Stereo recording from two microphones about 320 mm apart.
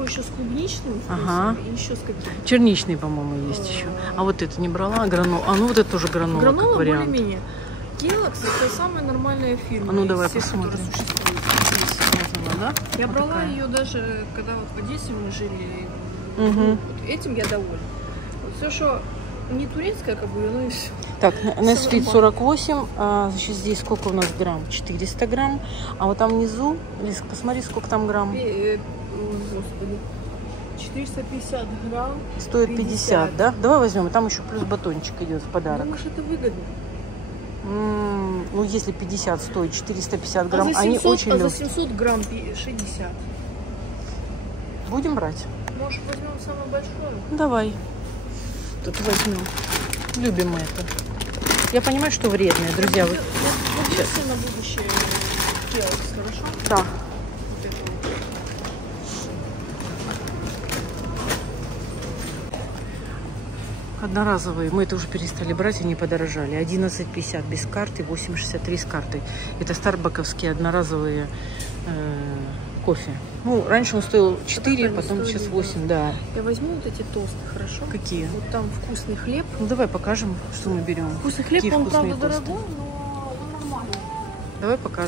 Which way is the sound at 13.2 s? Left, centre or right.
Right.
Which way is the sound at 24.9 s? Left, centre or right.
Right.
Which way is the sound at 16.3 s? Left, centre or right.
Right.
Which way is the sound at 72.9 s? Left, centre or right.
Centre.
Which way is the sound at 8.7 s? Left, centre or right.
Right.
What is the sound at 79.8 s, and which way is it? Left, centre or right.
Speech, centre.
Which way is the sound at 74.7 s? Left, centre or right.
Right.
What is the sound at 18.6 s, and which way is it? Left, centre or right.
Speech, right.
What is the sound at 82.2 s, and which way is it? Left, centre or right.
Speech, centre.